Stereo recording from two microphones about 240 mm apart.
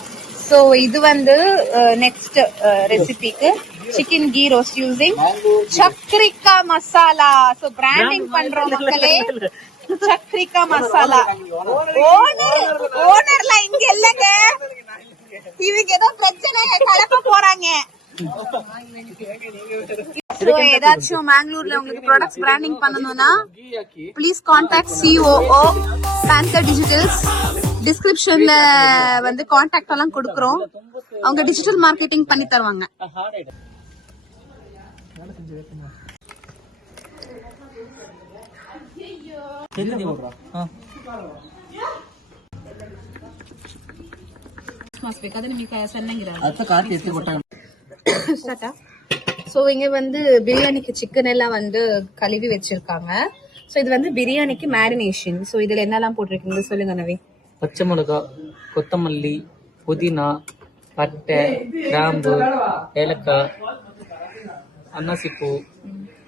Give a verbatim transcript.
So இது வந்து next ரெசிபிக்கு chicken key roast using சக்ரிகா masala. So branding பண்றோம் மக்களே, சக்ரிகா மசாலா. ஓனர் ஓனர்ல இங்க இல்லங்க, இவங்க ஏதோ பிரச்சனை கலப்ப போறாங்க. ஏதாச்சும் மேங்களூர்ல உங்களுக்கு ப்ராடக்ட்ஸ் பிராண்டிங் பண்ணணும்னா please contact COO panther digitals. டிஸ்கிரிப்ஷன்ல வந்து கான்டாக்ட் எல்லாம் கொடுக்குறோம், அவங்க டிஜிட்டல் மார்க்கெட்டிங் பண்ணி தருவாங்க. சோ இங்க வந்து பிரியாணிக்கு சிக்கன் எல்லாம் வந்து கழுவி வச்சிருக்காங்க. சோ இது வந்து பிரியாணிக்கு மேரினேஷன். சோ இதுல என்னெல்லாம் போட்டிருக்கீங்க சொல்லுங்க நவி. பச்சை மிளகாய், கொத்தமல்லி, புதினா, பட்டை, கிராம்பு, ஏலக்காய், அன்னாசிப்பூ,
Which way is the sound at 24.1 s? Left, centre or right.
Centre.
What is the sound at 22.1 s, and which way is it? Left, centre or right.
Speech, centre.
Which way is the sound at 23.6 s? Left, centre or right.
Centre.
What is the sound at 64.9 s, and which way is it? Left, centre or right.
A woman's voice, centre.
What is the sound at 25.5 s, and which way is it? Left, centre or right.
A woman's voice, centre.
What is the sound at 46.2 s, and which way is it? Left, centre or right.
Speech, right.